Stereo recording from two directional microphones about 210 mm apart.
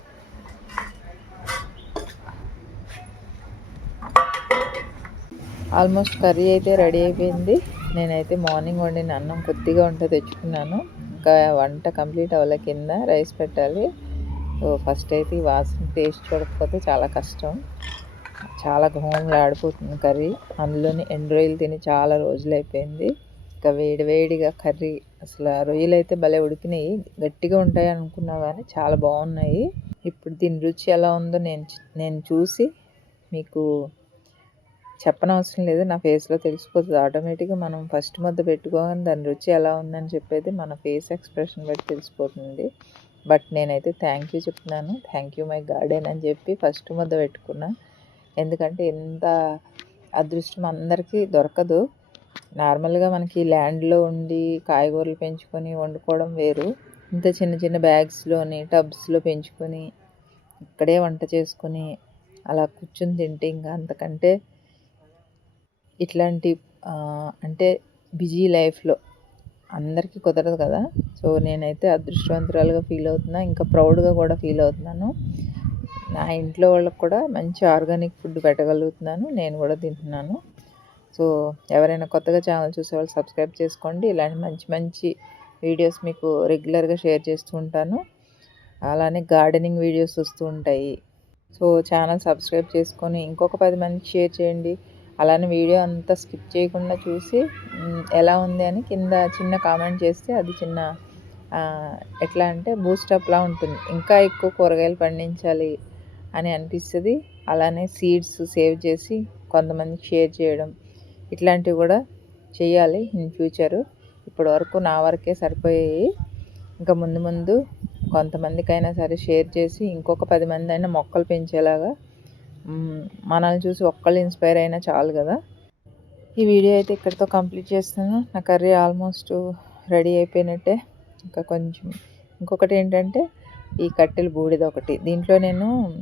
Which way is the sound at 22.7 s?
20° left (ahead or behind).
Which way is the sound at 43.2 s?
15° right (ahead or behind).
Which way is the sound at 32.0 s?
10° right (ahead or behind).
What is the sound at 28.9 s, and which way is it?
Speech, 15° right (ahead or behind).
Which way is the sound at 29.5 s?
20° left (ahead or behind).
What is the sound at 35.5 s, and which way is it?
Speech, 10° right (ahead or behind).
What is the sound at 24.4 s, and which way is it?
Speech, 25° right (ahead or behind).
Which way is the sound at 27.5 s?
25° right (ahead or behind).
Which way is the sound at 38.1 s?
10° right (ahead or behind).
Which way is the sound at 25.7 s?
20° left (ahead or behind).